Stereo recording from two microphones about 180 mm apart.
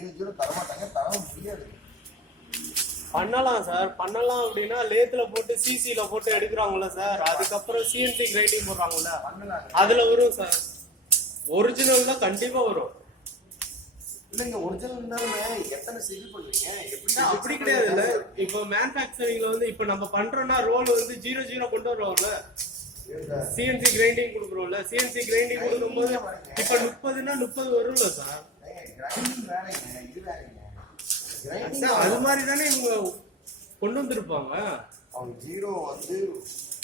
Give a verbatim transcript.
தரமாட்டாங்க, தரவும் முடியாது. பண்ணலாம் சார், பண்ணலாம் அப்படின்னா லேத்துல போட்டு சிசில போட்டு எடுக்கிறாங்கல்ல சார், அதுக்கப்புறம் சிஎன்சி கிரைண்டிங் போடுறாங்கல்ல, அதுல வரும் சார். ஒரிஜினல் தான் கண்டிப்பா வரும். இல்லைங்க, ஒரிஜினல் இருந்தாலுமே எத்தனை செல் பண்ணுவீங்க? எப்படின்னா அப்படி கிடையாது இல்ல. இப்போ மேனுஃபேக்சரிங்ல வந்து இப்போ நம்ம பண்றோம்னா ரோல் வந்து ஜீரோ ஜீரோ கொண்டு வரோம்ல, சிஎன்சி கிரைண்டிங் கொடுக்குறோம்ல, சிஎன்சி கிரைண்டிங் கொடுக்கும்போது இப்போ முப்பதுன்னா முப்பது வரும்ல சார். அது மாதிரி தானே இவங்க கொண்டு வந்திருப்பாங்க. அவங்க ஜீரோ வந்து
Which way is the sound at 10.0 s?
60° right (ahead or behind).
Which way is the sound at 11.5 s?
75° right (ahead or behind).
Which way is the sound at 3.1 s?
25° right (ahead or behind).